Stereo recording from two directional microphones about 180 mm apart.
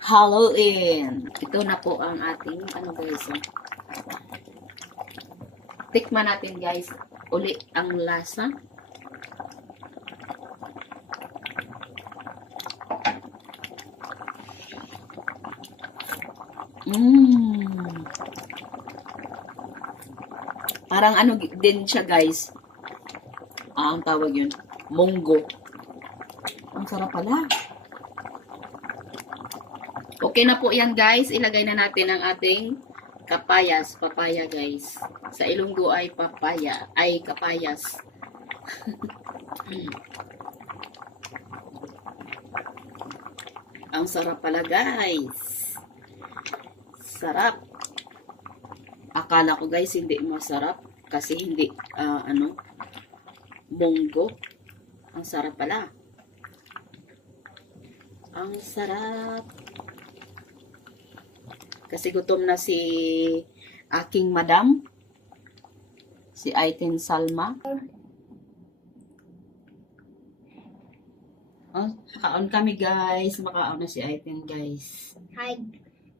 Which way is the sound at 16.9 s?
35° left (ahead or behind).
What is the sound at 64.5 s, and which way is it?
Speech, 35° left (ahead or behind).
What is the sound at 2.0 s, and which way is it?
Speech, 70° left (ahead or behind).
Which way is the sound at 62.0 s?
85° left.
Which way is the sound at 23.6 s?
30° left (ahead or behind).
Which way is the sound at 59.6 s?
30° left (ahead or behind).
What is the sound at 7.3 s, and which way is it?
A woman's voice, 30° left (ahead or behind).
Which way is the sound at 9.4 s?
15° left (ahead or behind).